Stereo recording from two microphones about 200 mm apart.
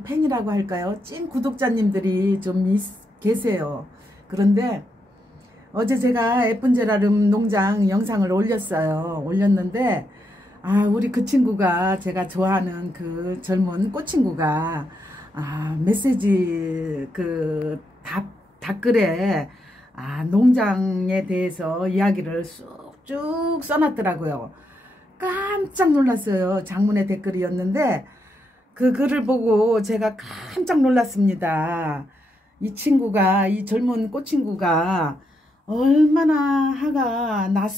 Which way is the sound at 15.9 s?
25° right (ahead or behind).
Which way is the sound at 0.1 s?
15° right (ahead or behind).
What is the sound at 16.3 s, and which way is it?
Speech, 5° right (ahead or behind).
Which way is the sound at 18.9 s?
Centre (ahead or behind).